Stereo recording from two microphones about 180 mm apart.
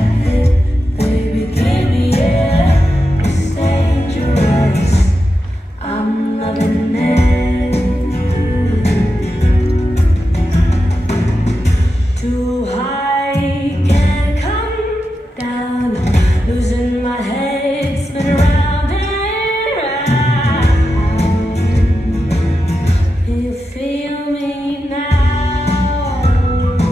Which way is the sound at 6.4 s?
35° left (ahead or behind).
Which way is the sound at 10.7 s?
40° left (ahead or behind).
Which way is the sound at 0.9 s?
35° left (ahead or behind).